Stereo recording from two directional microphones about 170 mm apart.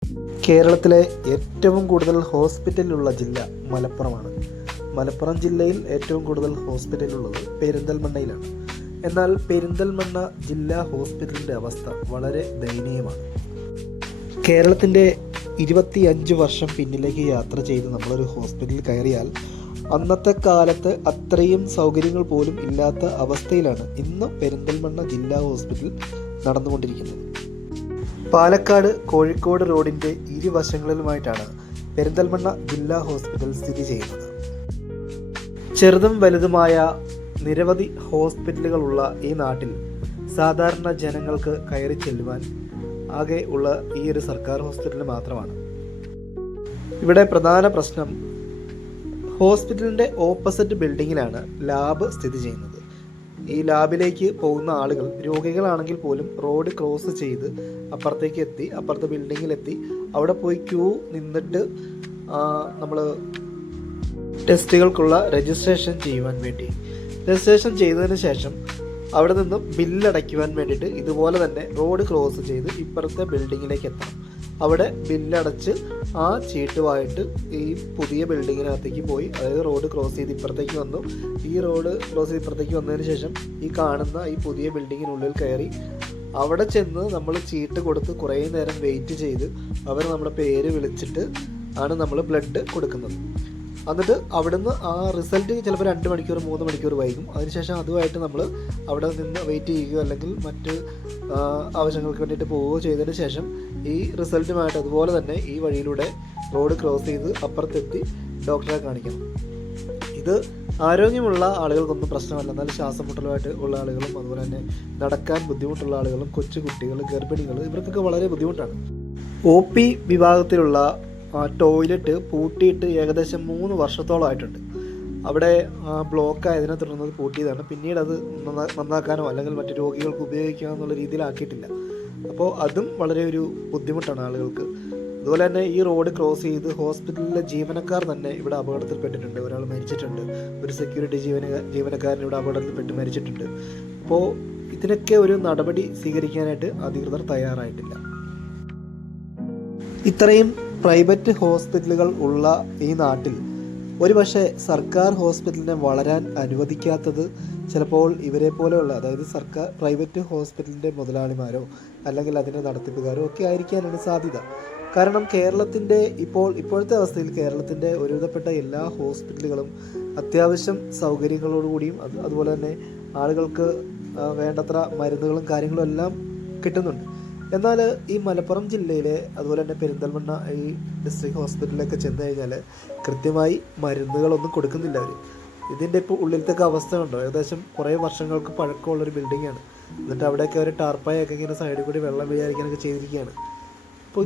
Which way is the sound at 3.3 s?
Centre (ahead or behind).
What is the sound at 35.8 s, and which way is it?
Speech, 10° left (ahead or behind).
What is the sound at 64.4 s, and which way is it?
Speech, 10° left (ahead or behind).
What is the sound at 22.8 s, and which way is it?
Speech, 40° left (ahead or behind).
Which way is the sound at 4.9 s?
20° left (ahead or behind).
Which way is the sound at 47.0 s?
5° left (ahead or behind).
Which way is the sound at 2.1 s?
25° left (ahead or behind).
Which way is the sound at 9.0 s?
10° left (ahead or behind).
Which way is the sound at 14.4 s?
65° left (ahead or behind).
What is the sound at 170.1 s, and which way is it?
Speech, 25° left (ahead or behind).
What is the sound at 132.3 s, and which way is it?
A man's voice, 5° left (ahead or behind).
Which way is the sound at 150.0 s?
35° left (ahead or behind).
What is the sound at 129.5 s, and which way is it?
A man's voice, 5° left (ahead or behind).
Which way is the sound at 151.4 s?
25° left (ahead or behind).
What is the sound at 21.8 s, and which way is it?
Speech, 40° left (ahead or behind).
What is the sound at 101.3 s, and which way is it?
Speech, centre (ahead or behind).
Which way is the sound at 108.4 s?
Centre (ahead or behind).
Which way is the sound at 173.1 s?
25° left (ahead or behind).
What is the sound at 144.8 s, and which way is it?
A man's voice, 5° left (ahead or behind).